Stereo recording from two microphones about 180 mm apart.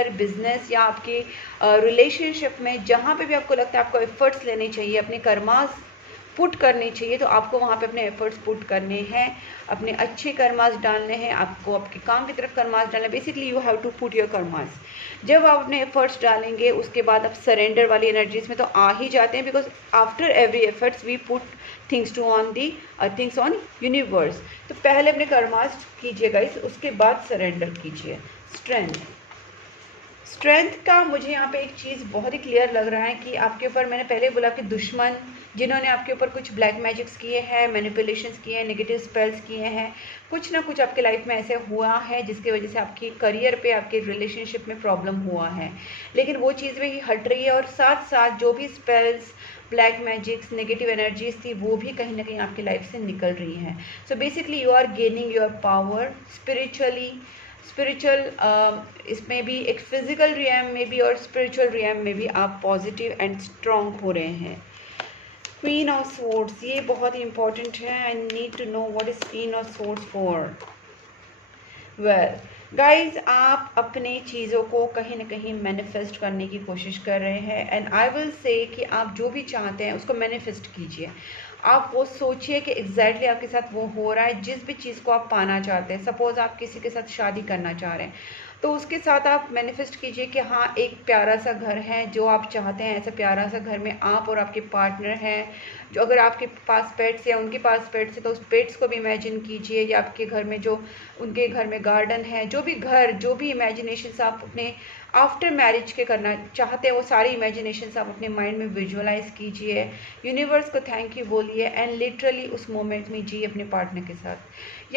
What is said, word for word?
Business या आपके relationship में जहाँ पे भी आपको लगता है आपको एफर्ट्स लेने चाहिए, अपने कर्मास पुट करने चाहिए, तो आपको वहाँ पे अपने एफर्ट्स पुट करने हैं, अपने अच्छे कर्मास डालने हैं, आपको आपके काम की तरफ कर्मास डालना है। Basically you have to put your karmas. जब आप अपने एफर्ट्स डालेंगे उसके बाद आप सरेंडर वाली एनर्जीज में तो आ ही जाते हैं, because after every efforts we put things to on the things on universe. तो पहले अपने कर्मास कीजिए गाइस, उसके बाद सरेंडर कीजिए। स्ट्रेंथ, स्ट्रेंथ का मुझे यहाँ पे एक चीज़ बहुत ही क्लियर लग रहा है कि आपके ऊपर, मैंने पहले बोला कि दुश्मन जिन्होंने आपके ऊपर कुछ ब्लैक मैजिक्स किए हैं, मैनिपुलेशंस किए हैं, नेगेटिव स्पेल्स किए हैं, कुछ ना कुछ आपके लाइफ में ऐसे हुआ है जिसकी वजह से आपकी करियर पे, आपके रिलेशनशिप में प्रॉब्लम हुआ है, लेकिन वो चीज़ भी हट रही है और साथ साथ जो भी spells, black magics, negative energies थी वो भी कहीं ना कहीं आपकी लाइफ से निकल रही हैं। So basically you are gaining your power spiritually, spiritual uh, इसमें भी एक फिजिकल रियम में भी और स्पिरिचुअल रियम में भी आप पॉजिटिव एंड स्ट्रॉन्ग हो रहे हैं। क्वीन ऑफ स्वॉर्ड्स, ये बहुत ही इंपॉर्टेंट है। I need to know what is queen of swords for. Well guys, आप अपने चीज़ों को कहीं ना कहीं मैनिफेस्ट करने की कोशिश कर रहे हैं, एंड आई विल से कि आप जो भी चाहते हैं उसको मैनिफेस्ट कीजिए। आप वो सोचिए कि एग्जैक्टली आपके साथ वो हो रहा है, जिस भी चीज़ को आप पाना चाहते हैं। सपोज़ आप किसी के साथ शादी करना चाह रहे हैं तो उसके साथ आप मैनिफेस्ट कीजिए कि हाँ, एक प्यारा सा घर है जो आप चाहते हैं, ऐसा प्यारा सा घर में आप और आपके पार्टनर हैं। जो अगर आपके पास पेट्स या उनके पास पेट्स है तो उस पेट्स को भी इमेजिन कीजिए, या आपके घर में जो उनके घर में गार्डन है, जो भी घर, जो भी इमेजिनेशंस आप अपने आफ्टर मैरिज के करना चाहते हैं वो सारी इमेजिनेशंस आप अपने माइंड में विजुअलाइज कीजिए। यूनिवर्स को थैंक यू बोलिए एंड लिटरली उस मोमेंट में जिए अपने पार्टनर के साथ।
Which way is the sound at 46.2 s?
55° left (ahead or behind).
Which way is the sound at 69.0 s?
40° left (ahead or behind).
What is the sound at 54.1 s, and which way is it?
Speech, 50° left (ahead or behind).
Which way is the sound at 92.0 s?
55° left (ahead or behind).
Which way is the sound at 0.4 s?
55° left (ahead or behind).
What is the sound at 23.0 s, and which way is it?
Speech, 50° left (ahead or behind).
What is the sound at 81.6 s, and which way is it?
A woman's voice, 50° left (ahead or behind).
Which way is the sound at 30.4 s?
45° left (ahead or behind).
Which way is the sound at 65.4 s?
35° left (ahead or behind).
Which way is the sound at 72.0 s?
45° left (ahead or behind).